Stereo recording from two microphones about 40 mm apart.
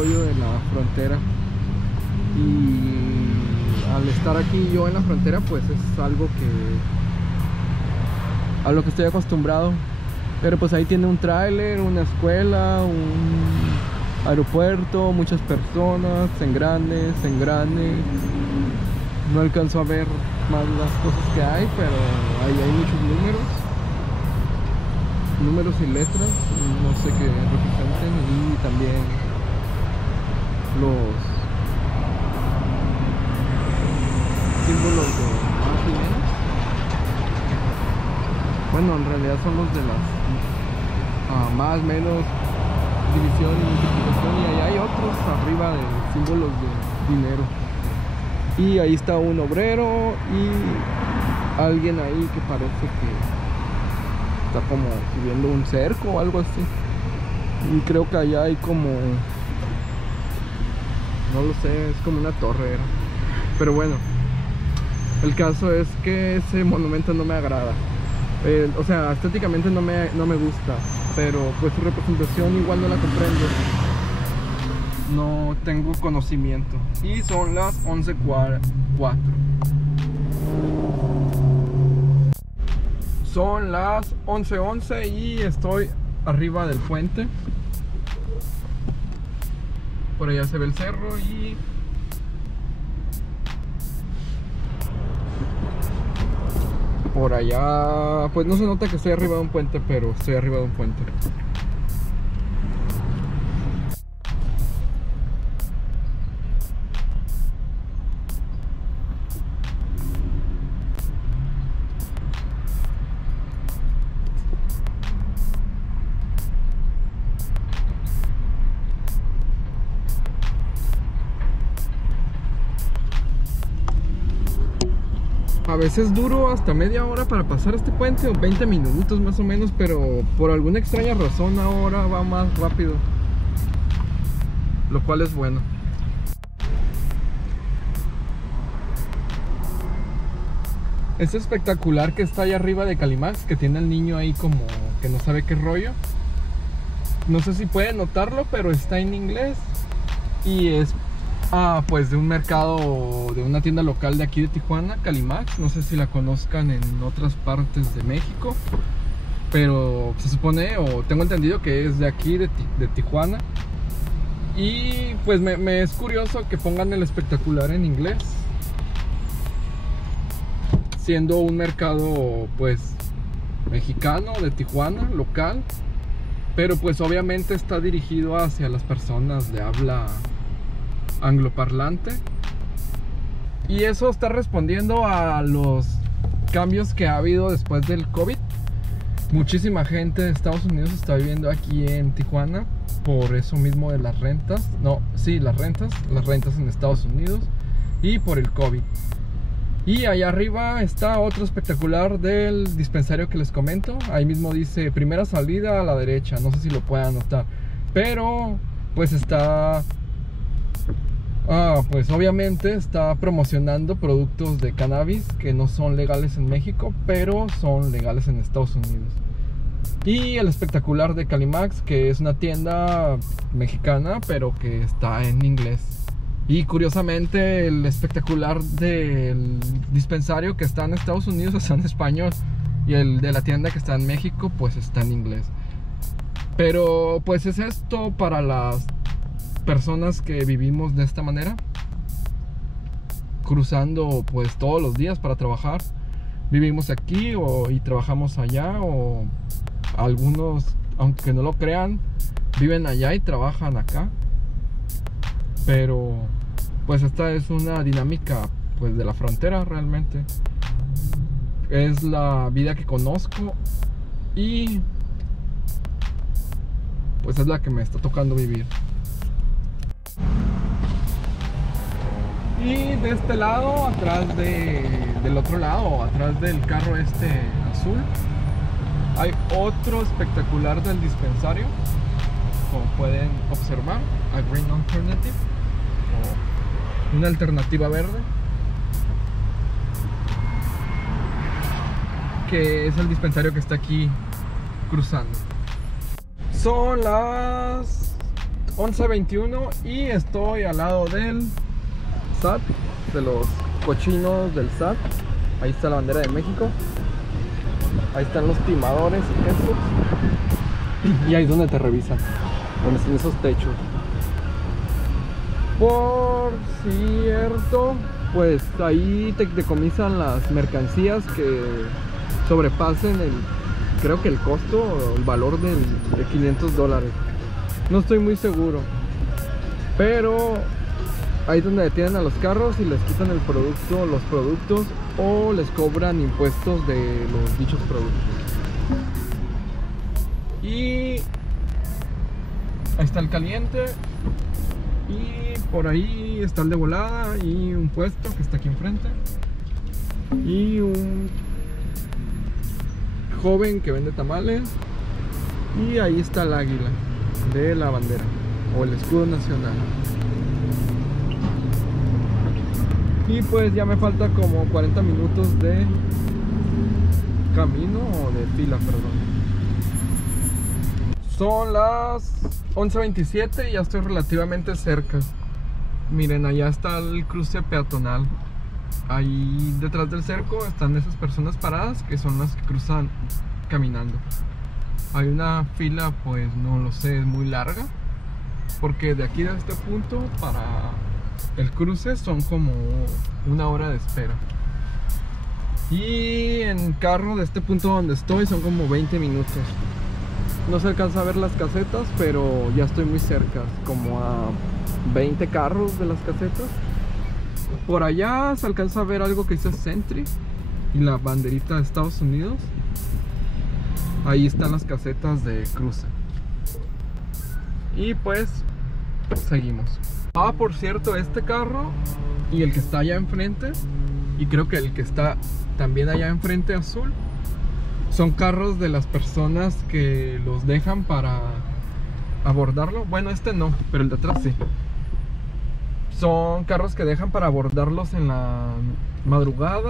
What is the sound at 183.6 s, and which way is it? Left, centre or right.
Speech, centre.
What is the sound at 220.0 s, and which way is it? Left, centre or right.
Speech, centre.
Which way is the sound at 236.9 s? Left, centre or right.
Centre.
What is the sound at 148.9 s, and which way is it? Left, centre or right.
Speech, left.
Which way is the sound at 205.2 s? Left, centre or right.
Centre.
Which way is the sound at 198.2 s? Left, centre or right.
Centre.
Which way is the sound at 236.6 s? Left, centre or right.
Centre.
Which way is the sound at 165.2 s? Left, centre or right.
Left.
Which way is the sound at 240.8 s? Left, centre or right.
Centre.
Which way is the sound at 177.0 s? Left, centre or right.
Centre.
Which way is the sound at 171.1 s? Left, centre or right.
Centre.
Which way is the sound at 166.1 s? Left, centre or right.
Centre.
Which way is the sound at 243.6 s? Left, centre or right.
Centre.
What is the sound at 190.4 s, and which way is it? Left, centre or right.
Speech, centre.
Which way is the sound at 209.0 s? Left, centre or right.
Centre.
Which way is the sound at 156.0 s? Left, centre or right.
Centre.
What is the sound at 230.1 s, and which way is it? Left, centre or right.
Speech, centre.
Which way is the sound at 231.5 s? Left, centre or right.
Centre.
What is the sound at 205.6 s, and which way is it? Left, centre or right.
Speech, centre.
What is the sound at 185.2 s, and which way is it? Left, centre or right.
Speech, centre.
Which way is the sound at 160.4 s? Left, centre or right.
Centre.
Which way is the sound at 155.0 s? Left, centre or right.
Centre.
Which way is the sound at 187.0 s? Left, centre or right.
Centre.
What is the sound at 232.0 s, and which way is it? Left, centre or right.
Speech, centre.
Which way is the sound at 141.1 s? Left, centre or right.
Centre.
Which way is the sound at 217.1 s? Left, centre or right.
Centre.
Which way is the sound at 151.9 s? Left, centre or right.
Centre.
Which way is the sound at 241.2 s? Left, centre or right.
Centre.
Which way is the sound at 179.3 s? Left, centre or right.
Centre.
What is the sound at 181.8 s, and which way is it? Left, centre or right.
Speech, centre.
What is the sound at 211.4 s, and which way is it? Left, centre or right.
Speech, centre.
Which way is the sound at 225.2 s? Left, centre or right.
Centre.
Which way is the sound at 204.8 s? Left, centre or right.
Centre.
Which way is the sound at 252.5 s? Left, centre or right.
Centre.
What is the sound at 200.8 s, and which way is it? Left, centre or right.
Speech, centre.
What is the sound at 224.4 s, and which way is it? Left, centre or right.
Speech, left.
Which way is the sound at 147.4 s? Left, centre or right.
Centre.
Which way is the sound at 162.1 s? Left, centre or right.
Centre.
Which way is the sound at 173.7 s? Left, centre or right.
Centre.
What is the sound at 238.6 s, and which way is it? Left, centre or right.
Music, centre.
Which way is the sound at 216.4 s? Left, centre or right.
Centre.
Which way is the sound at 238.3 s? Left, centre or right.
Centre.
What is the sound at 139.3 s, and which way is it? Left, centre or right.
Vehicle, centre.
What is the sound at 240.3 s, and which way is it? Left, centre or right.
Speech, centre.